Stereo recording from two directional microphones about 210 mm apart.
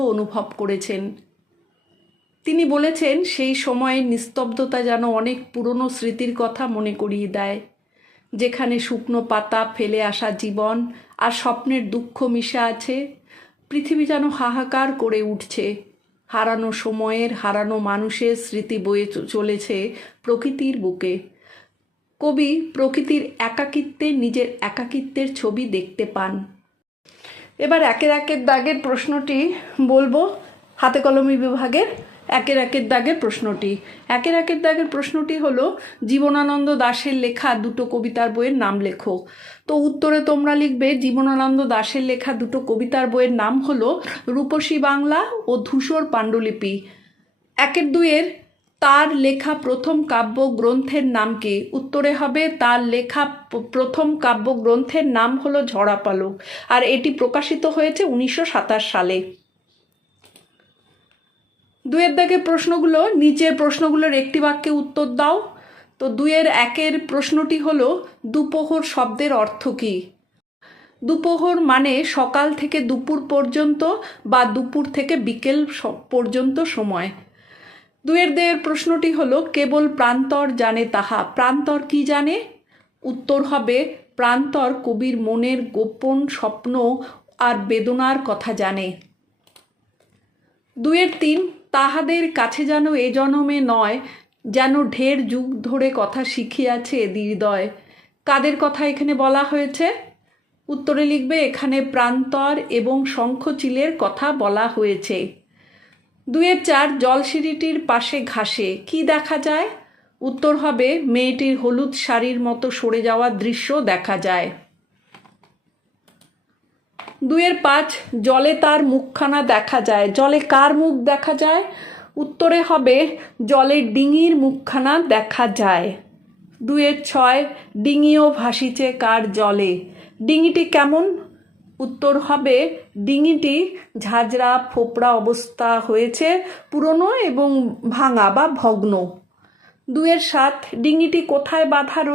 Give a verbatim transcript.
অনুভব করেছেন। তিনি বলেছেন, সেই সময়ের নিস্তব্ধতা যেন অনেক পুরনো স্মৃতির কথা মনে করিয়ে দেয়, যেখানে শুকনো পাতা ফেলে আসা জীবন আর স্বপ্নের দুঃখ মিশে আছে। পৃথিবী যেন হাহাকার করে উঠছে, হারানো সময়ের, হারানো মানুষের স্মৃতি বয়ে চলেছে প্রকৃতির বুকে। কবি প্রকৃতির একাকিত্বে নিজের একাকিত্বের ছবি দেখতে পান। এবার একের একের দাগের প্রশ্নটি বলবো, হাতে কলমে বিভাগের একের একের দাগের প্রশ্নটি। একের একের দাগের প্রশ্নটি হলো, জীবনানন্দ দাশের লেখা দুটো কবিতার বইয়ের নাম লেখো। তো উত্তরে তোমরা লিখবে, জীবনানন্দ দাশের লেখা দুটো কবিতার বইয়ের নাম হলো রূপসী বাংলা ও ধূসর পাণ্ডুলিপি। একের দুইয়ের তার লেখা প্রথম কাব্য গ্রন্থের নাম কি? উত্তরে হবে, তার লেখা প্রথম কাব্য গ্রন্থের নাম হলো ঝরা পালক, আর এটি প্রকাশিত হয়েছে উনিশশো সাতাশ সালে। দুয়ের দাগের প্রশ্নগুলো, নিচের প্রশ্নগুলোর একটি বাক্যে উত্তর দাও। তো দুয়ের একের প্রশ্নটি হলো, দুপোহর শব্দের অর্থ কী? দুপোহর মানে সকাল থেকে দুপুর পর্যন্ত বা দুপুর থেকে বিকেল পর্যন্ত সময়। দুয়ের দেয়ের প্রশ্নটি হলো, কেবল প্রান্তর জানে তাহা। প্রান্তর কি জানে? উত্তর হবে, প্রান্তর কবির মনের গোপন স্বপ্ন আর বেদনার কথা জানে। দুয়ের তিন, তাহাদের কাছে যেন এ জনমে নয়, যেন ঢের যুগ ধরে কথা শিখিয়াছে হৃদয়। কাদের কথা এখানে বলা হয়েছে? উত্তরে লিখবে, এখানে প্রান্তর এবং শঙ্খচিলের কথা বলা হয়েছে। দুয়ের চার, জলসিঁড়িটির পাশে ঘাসে কি দেখা যায়? উত্তর হবে, মেয়েটির হলুদ শাড়ির মতো সরে যাওয়া দৃশ্য দেখা যায়। দুয়ের পাঁচ, জলে তার মুখখানা দেখা যায়। জলে কার মুখ দেখা যায়? উত্তরে হবে, জলের ডিঙির মুখখানা দেখা যায়। দুয়ের ছয়, ডিঙিও ভাসিছে কার জলে। ডিঙিটি কেমন? উত্তর হবে, ডিঙিটি ঝাঁঝরা ফোপড়া অবস্থা হয়েছে, পুরনো এবং ভাঙা বা ভগ্ন। দুয়ের সাত, ডিঙিটি কোথায় বাঁধা রয়েছে?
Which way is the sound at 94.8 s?
Centre (ahead or behind).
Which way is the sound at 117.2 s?
Centre (ahead or behind).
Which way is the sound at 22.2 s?
5° left (ahead or behind).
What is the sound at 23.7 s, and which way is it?
A woman's voice, 5° left (ahead or behind).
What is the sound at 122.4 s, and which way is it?
A woman's voice, 5° right (ahead or behind).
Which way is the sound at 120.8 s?
15° right (ahead or behind).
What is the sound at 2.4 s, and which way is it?
Speech, centre (ahead or behind).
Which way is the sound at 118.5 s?
10° right (ahead or behind).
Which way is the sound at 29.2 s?
5° left (ahead or behind).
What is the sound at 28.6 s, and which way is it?
A woman's voice, 25° left (ahead or behind).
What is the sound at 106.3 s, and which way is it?
Speech, centre (ahead or behind).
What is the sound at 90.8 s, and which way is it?
A woman's voice, centre (ahead or behind).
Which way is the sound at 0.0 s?
Centre (ahead or behind).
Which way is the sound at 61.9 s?
Centre (ahead or behind).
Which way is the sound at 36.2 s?
Centre (ahead or behind).